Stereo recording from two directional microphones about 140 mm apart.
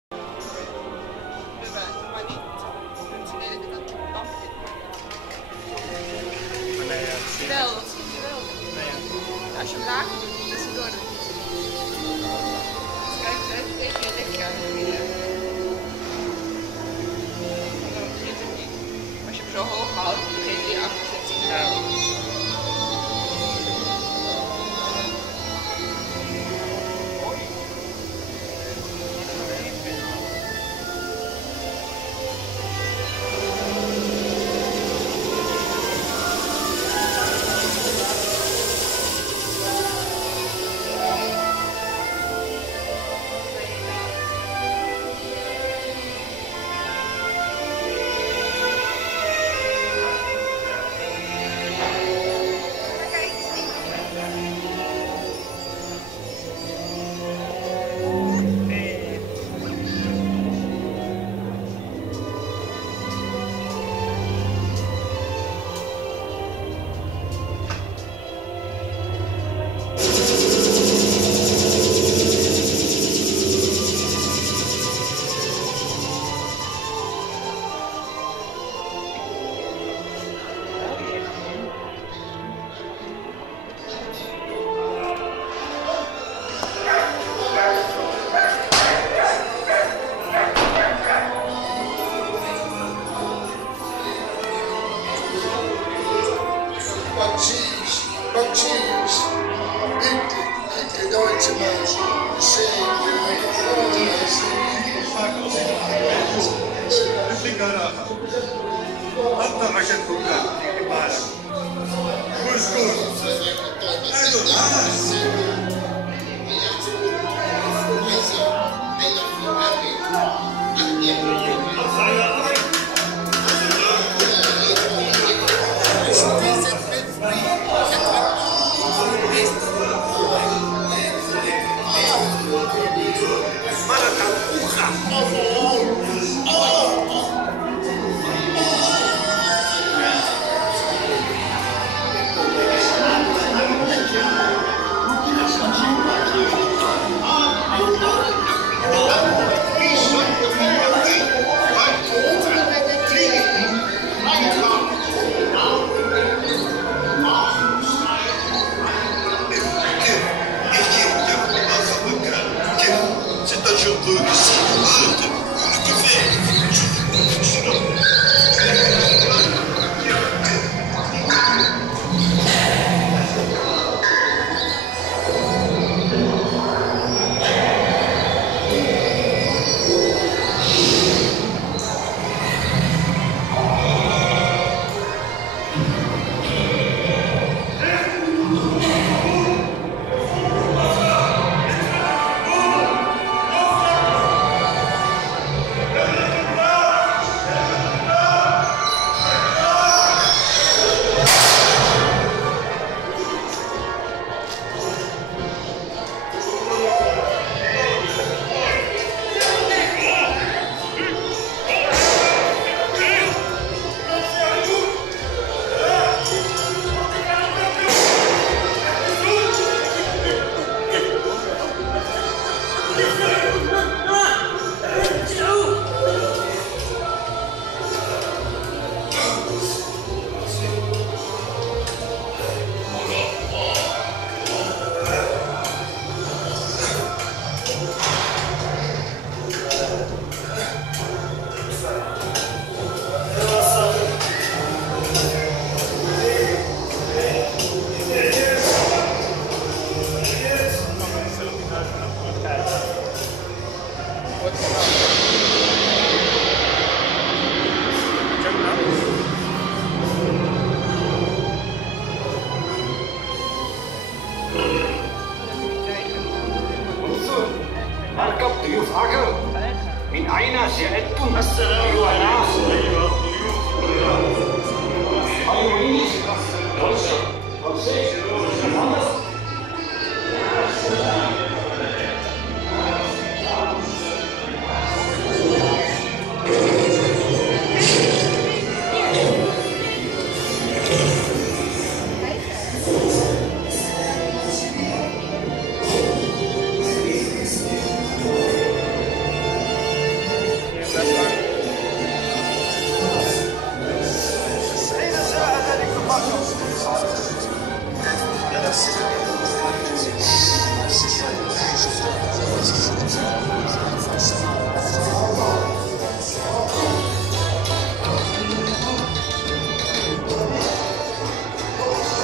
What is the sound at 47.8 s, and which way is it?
Music, 55° right (ahead or behind).